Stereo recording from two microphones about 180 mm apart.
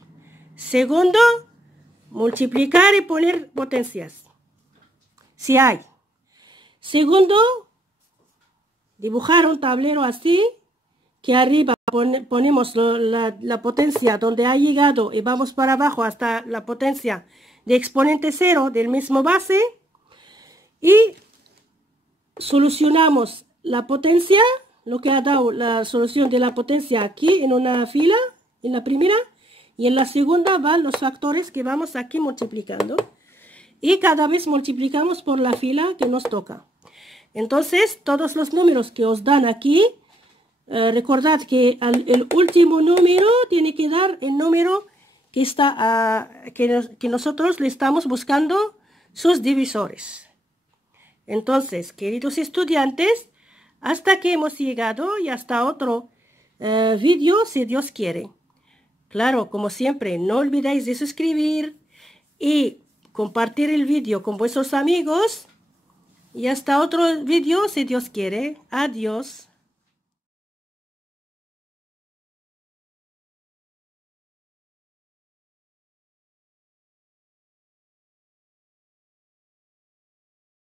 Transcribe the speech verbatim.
Segundo, multiplicar y poner potencias, si hay. Segundo, dibujar un tablero así, que arriba pone, ponemos lo, la, la potencia donde ha llegado y vamos para abajo hasta la potencia de exponente cero del mismo base. Y solucionamos la potencia, lo que ha dado la solución de la potencia aquí en una fila, en la primera. Y en la segunda van los factores que vamos aquí multiplicando. Y cada vez multiplicamos por la fila que nos toca. Entonces, todos los números que os dan aquí, eh, recordad que al, el último número tiene que dar el número que, está, uh, que, nos, que nosotros le estamos buscando sus divisores. Entonces, queridos estudiantes, hasta que hemos llegado y hasta otro uh, vídeo, si Dios quiere. Claro, como siempre, no olvidéis de suscribir y compartir el vídeo con vuestros amigos. Y hasta otro vídeo, si Dios quiere. Adiós.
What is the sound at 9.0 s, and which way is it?
Speech, 25° right (ahead or behind).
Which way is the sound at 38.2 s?
20° right (ahead or behind).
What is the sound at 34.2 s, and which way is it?
Speech, 30° right (ahead or behind).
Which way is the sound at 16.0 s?
5° right (ahead or behind).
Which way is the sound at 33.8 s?
5° right (ahead or behind).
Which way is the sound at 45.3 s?
30° left (ahead or behind).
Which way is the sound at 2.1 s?
10° right (ahead or behind).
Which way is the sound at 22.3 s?
35° right (ahead or behind).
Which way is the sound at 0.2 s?
15° right (ahead or behind).